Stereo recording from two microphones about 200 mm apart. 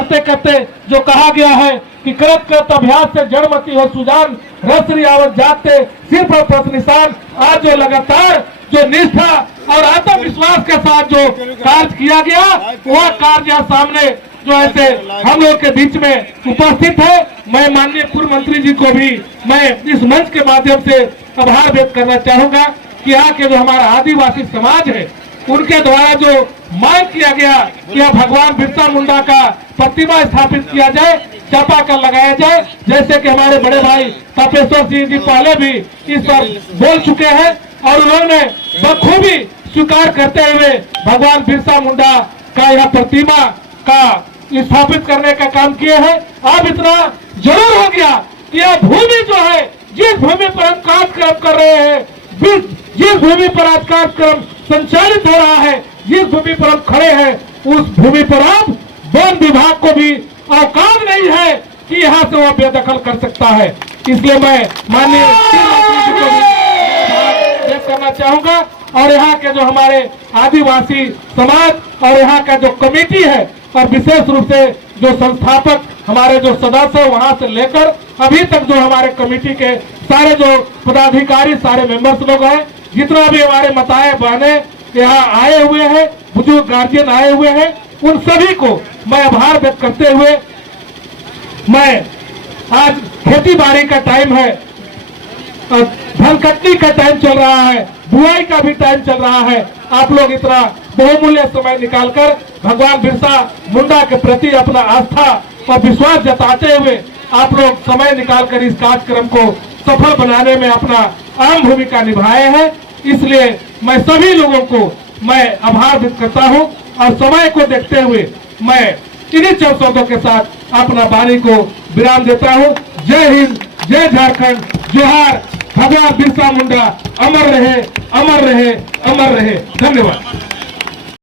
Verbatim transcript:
करते करते जो कहा गया है कि करत करत अभ्यास से जड़मती हो सुजान, रस रियावत जाते सिर्फ और प्रश्न निशान। आज जो लगातार जो निष्ठा और आत्मविश्वास के साथ जो कार्य किया गया, वह कार्य सामने जो ऐसे हम लोग के बीच में उपस्थित है। मैं माननीय पूर्व मंत्री जी को भी मैं इस मंच के माध्यम से आभार व्यक्त करना चाहूंगा कि यहाँ के जो हमारा आदिवासी समाज है, उनके द्वारा जो मांग किया गया कि भगवान बिरसा मुंडा का प्रतिमा स्थापित किया जाए, चापाकल लगाया जाए, जैसे कि हमारे बड़े भाई तपेश्वर सिंह जी पहले भी इस पर बोल चुके हैं और उन्होंने बखूबी स्वीकार करते हुए भगवान बिरसा मुंडा का यह प्रतिमा का स्थापित करने का काम किए हैं। अब इतना जरूर हो गया कि यह भूमि जो है, जिस भूमि पर हम कार्यक्रम कर रहे हैं, जिस भूमि पर आज कार्यक्रम संचालित हो रहा है, जिस भूमि पर हम खड़े हैं, उस भूमि पर अब वन विभाग को भी औकात नहीं है कि यहाँ से वह बेदखल कर सकता है। इसलिए मैं माननीय मंत्री जी को भी करना चाहूंगा और यहाँ के जो हमारे आदिवासी समाज और यहाँ का जो कमेटी है और विशेष रूप से जो संस्थापक हमारे जो सदस्य वहां से लेकर अभी तक जो हमारे कमेटी के सारे जो पदाधिकारी, सारे मेंबर्स लोग हैं, जितना भी हमारे माताएं बहने यहाँ आए हुए हैं, बुजुर्ग गार्जियन आए हुए हैं, उन सभी को मैं आभार व्यक्त करते हुए, मैं आज खेती बाड़ी का टाइम है, धान कटनी का टाइम चल रहा है, बुआई का भी टाइम चल रहा है, आप लोग इतना बहुमूल्य समय निकालकर भगवान बिरसा मुंडा के प्रति अपना आस्था और विश्वास जताते हुए आप लोग समय निकालकर इस कार्यक्रम को सफल बनाने में अपना अहम भूमिका निभाए हैं। इसलिए मैं सभी लोगों को मैं आभार व्यक्त करता हूं और समय को देखते हुए मैं इन्हीं चंद शब्दों के साथ अपना वाणी को विराम देता हूं। जय हिंद, जय झारखंड, जोहार, भगवान बिरसा मुंडा अमर रहे, अमर रहे, अमर रहे। धन्यवाद।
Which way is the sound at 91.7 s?
50° left (ahead or behind).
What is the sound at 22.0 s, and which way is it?
A man's voice, 55° left (ahead or behind).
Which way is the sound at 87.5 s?
50° left (ahead or behind).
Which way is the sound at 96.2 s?
60° left (ahead or behind).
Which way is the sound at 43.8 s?
55° left (ahead or behind).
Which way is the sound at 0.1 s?
35° left (ahead or behind).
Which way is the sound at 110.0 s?
55° left (ahead or behind).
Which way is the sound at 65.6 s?
60° left (ahead or behind).